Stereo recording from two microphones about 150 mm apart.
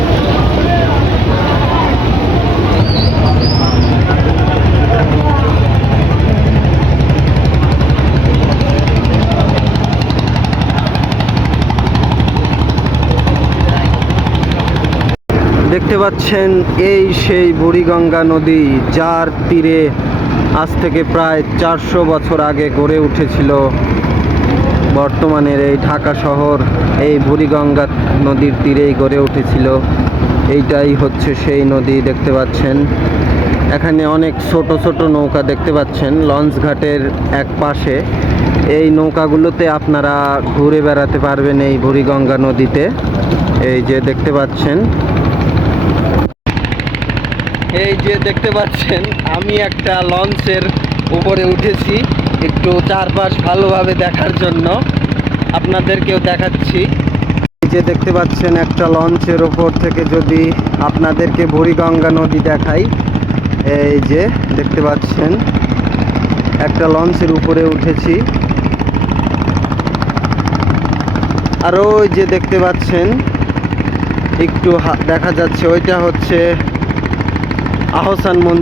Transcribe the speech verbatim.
দেখতে পাচ্ছেন এই সেই বুড়িগঙ্গা নদী, যার তীরে আজ থেকে প্রায় চারশো বছর আগে গড়ে উঠেছিল বর্তমানের এই ঢাকা শহর। এই বুড়িগঙ্গা নদীর তীরেই গড়ে উঠেছিল। এইটাই হচ্ছে সেই নদী। দেখতে পাচ্ছেন এখানে অনেক ছোট ছোট নৌকা দেখতে পাচ্ছেন লঞ্চ ঘাটের এক পাশে। এই নৌকাগুলোতে আপনারা ঘুরে বেড়াতে পারবেন এই বুড়িগঙ্গা নদীতে। এই যে দেখতে পাচ্ছেন এই যে দেখতে পাচ্ছেন আমি একটা লঞ্চের উপরে উঠেছি একটু চারপাশ ভালোভাবে দেখার জন্য, আপনাদেরকেও দেখাচ্ছি। এই যে দেখতে পাচ্ছেন একটা লঞ্চের ওপর থেকে যদি আপনাদেরকে বুড়িগঙ্গা নদী দেখাই, এই যে দেখতে পাচ্ছেন একটা লঞ্চের উপরে উঠেছি। আর ওই যে দেখতে পাচ্ছেন একটু দেখা যাচ্ছে ওইটা হচ্ছে আহসান মন্দির।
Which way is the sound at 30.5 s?
15° right (ahead or behind).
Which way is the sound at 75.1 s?
Centre (ahead or behind).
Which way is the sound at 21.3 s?
15° right (ahead or behind).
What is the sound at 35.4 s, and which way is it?
Speech, 10° right (ahead or behind).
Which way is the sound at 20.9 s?
5° right (ahead or behind).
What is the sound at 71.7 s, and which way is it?
Speech, centre (ahead or behind).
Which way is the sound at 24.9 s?
5° right (ahead or behind).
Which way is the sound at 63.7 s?
Centre (ahead or behind).